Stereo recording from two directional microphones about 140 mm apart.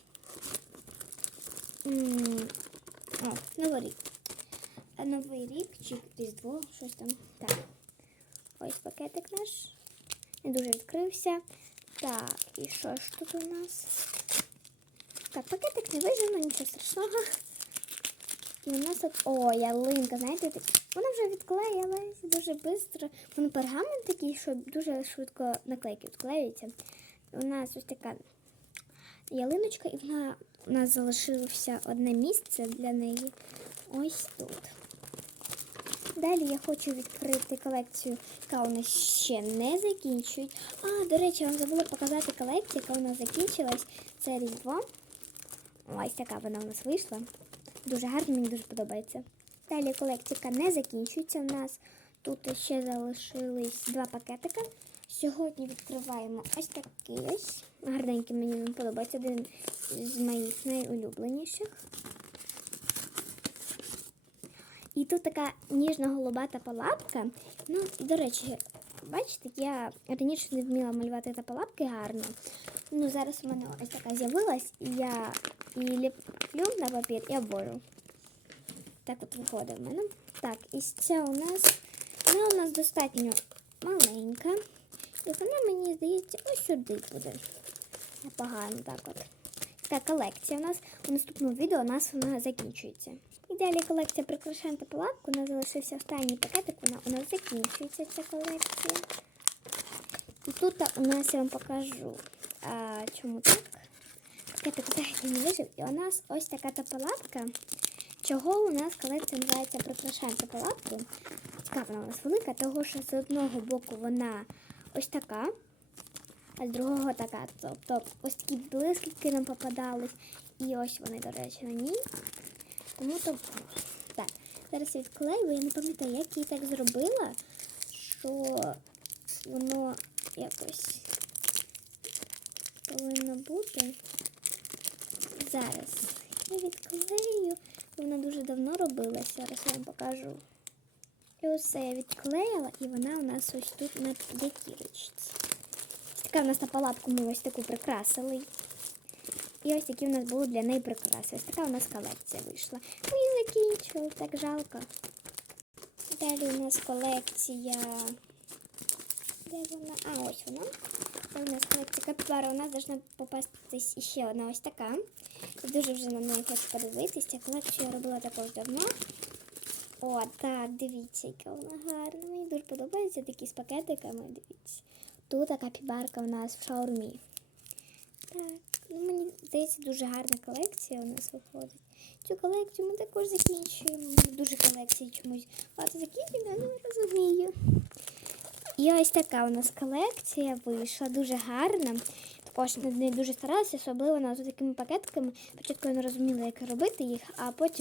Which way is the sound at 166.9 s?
75° right (ahead or behind).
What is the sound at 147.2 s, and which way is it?
Speech, 15° right (ahead or behind).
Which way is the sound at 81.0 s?
30° right (ahead or behind).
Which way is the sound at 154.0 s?
5° right (ahead or behind).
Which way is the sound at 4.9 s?
55° right (ahead or behind).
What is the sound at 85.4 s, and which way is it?
A child's voice, 70° right (ahead or behind).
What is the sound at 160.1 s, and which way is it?
A child's voice, 60° right (ahead or behind).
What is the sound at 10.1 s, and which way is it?
Crumpling, 35° right (ahead or behind).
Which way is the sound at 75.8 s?
15° right (ahead or behind).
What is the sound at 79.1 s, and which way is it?
A child's voice, 55° right (ahead or behind).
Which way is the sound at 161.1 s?
10° right (ahead or behind).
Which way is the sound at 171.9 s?
70° right (ahead or behind).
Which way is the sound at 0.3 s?
20° right (ahead or behind).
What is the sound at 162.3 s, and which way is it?
Speech, 80° right.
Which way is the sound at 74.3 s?
20° right (ahead or behind).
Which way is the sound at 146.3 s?
40° right (ahead or behind).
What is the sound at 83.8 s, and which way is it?
A woman's voice, 40° right (ahead or behind).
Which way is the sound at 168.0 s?
75° right (ahead or behind).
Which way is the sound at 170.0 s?
70° right (ahead or behind).